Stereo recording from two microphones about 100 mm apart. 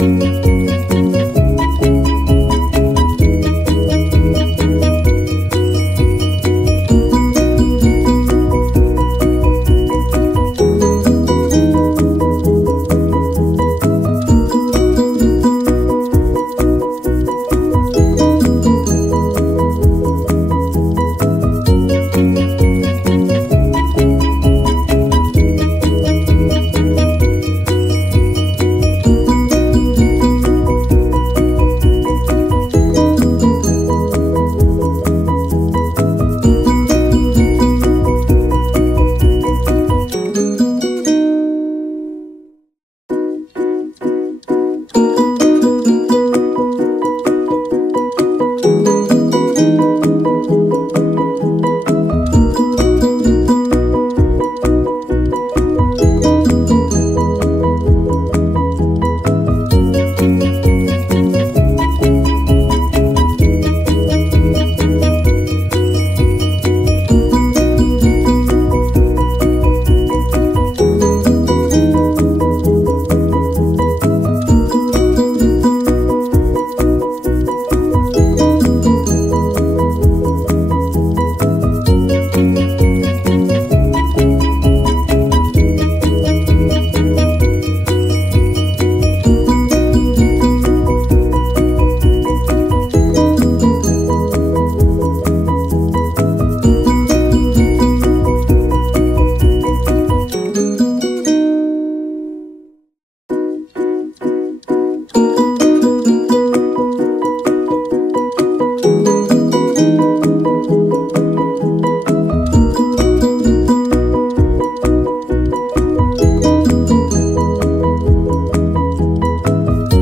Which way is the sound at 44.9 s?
10° left (ahead or behind).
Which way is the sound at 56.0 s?
Centre (ahead or behind).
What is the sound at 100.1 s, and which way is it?
Music, 5° left (ahead or behind).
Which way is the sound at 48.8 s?
5° left (ahead or behind).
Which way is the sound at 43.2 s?
20° right (ahead or behind).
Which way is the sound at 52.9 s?
Centre (ahead or behind).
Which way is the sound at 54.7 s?
20° right (ahead or behind).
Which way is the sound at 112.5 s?
5° left (ahead or behind).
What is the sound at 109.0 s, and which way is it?
Music, 5° left (ahead or behind).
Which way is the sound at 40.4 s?
5° left (ahead or behind).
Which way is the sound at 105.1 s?
10° left (ahead or behind).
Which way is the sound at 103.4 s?
20° right (ahead or behind).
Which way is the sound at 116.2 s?
Centre (ahead or behind).